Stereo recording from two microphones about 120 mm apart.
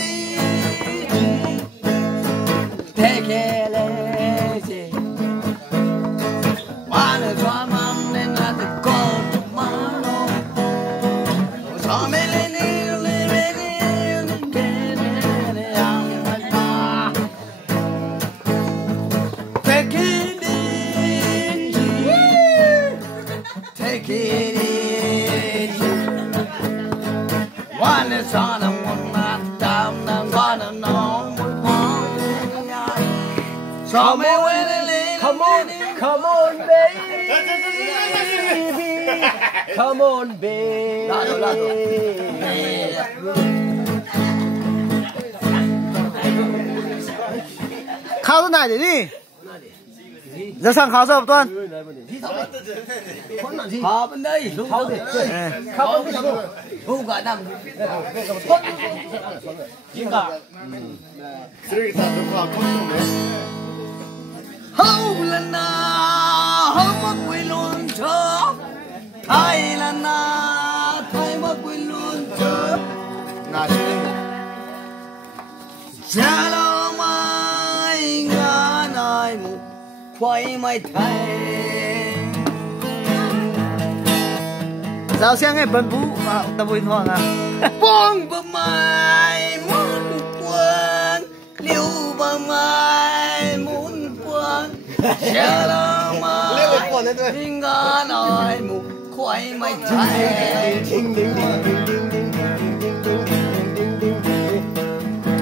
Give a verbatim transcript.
tekelezi. Vaene suomalainen näitä koulumaano. Saamelainen take it easy. One is on and one not down and gonna know. So me with a little. Come on, come on, baby. Come on, baby. Lado, lado.考到哪里呢？giờ sang khảo sao Tuấn? Khảo bên đây. Khảo đi. Khảo bên đây. Không cả năm. Chính cả. Hậu lần nào hậu mất quỳ luôn cho. Thay lần nào thay mất quỳ luôn cho. Ngã trên. Cha lo mai ngã này một. Quay mai thay. Giáo xem cái bẩn bú à, ta vui thoáng à. Bông bờ mai muốn quên, liu bờ mai muốn quên. Chờ lâu mai, tiếng ca nói một quay mai thay.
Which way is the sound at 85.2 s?
30° left (ahead or behind).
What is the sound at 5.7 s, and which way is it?
Music, 25° left (ahead or behind).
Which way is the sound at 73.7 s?
15° left (ahead or behind).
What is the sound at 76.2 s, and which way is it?
Music, 10° right (ahead or behind).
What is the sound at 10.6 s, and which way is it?
Music, 20° left (ahead or behind).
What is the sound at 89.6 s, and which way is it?
Music, 20° left (ahead or behind).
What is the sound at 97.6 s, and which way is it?
Music, centre (ahead or behind).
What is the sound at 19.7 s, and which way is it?
Music, 5° left (ahead or behind).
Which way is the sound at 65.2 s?
Centre (ahead or behind).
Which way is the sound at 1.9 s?
30° left (ahead or behind).